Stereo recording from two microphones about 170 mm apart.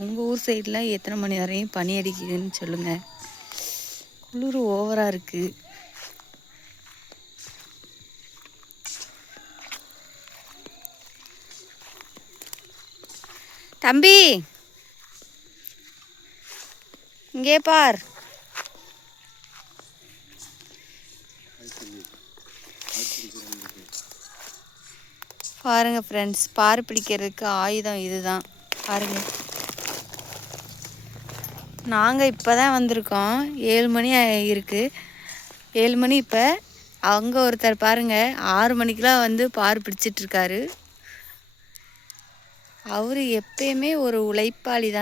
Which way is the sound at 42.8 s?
Centre (ahead or behind).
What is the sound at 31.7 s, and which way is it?
Speech, centre (ahead or behind).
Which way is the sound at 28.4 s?
10° left (ahead or behind).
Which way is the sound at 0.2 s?
25° right (ahead or behind).